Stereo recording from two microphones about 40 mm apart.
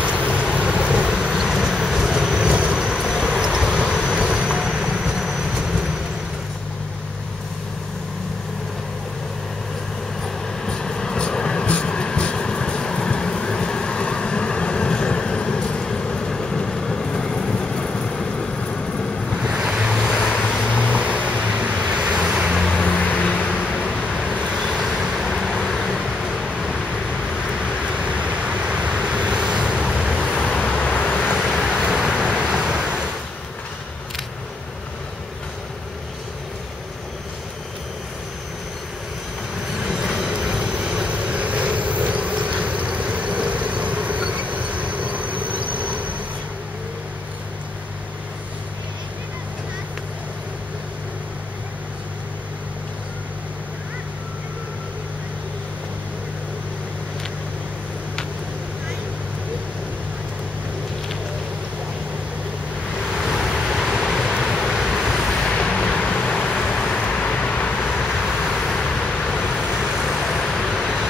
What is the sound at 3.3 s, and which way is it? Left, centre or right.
Vehicle, centre.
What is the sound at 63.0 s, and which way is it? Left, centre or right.
Vehicle, centre.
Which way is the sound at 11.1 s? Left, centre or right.
Centre.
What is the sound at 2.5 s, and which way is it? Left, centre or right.
Vehicle, right.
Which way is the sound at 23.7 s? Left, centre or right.
Left.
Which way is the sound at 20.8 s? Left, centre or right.
Right.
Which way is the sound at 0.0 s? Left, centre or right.
Right.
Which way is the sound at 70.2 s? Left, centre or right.
Centre.